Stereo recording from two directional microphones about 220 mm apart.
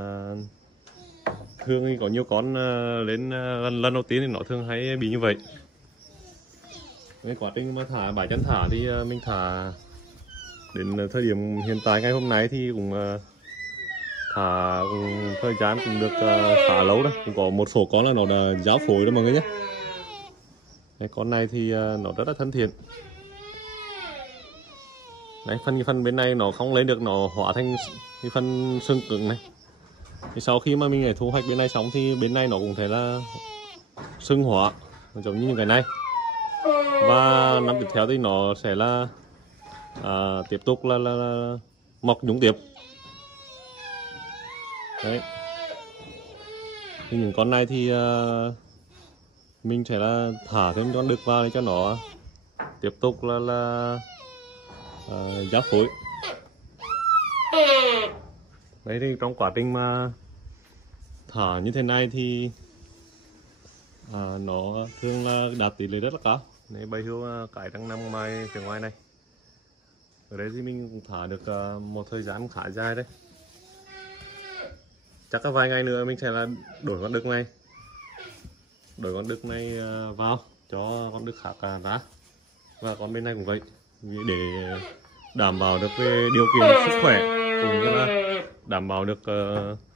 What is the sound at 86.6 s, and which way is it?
Speech, 5° left (ahead or behind).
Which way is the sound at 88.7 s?
10° right (ahead or behind).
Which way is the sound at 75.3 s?
15° right (ahead or behind).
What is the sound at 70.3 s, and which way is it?
Speech, 10° right (ahead or behind).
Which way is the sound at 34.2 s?
25° right (ahead or behind).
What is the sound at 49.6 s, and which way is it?
Speech, 25° right (ahead or behind).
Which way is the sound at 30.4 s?
25° right (ahead or behind).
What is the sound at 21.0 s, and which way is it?
Speech, 20° right (ahead or behind).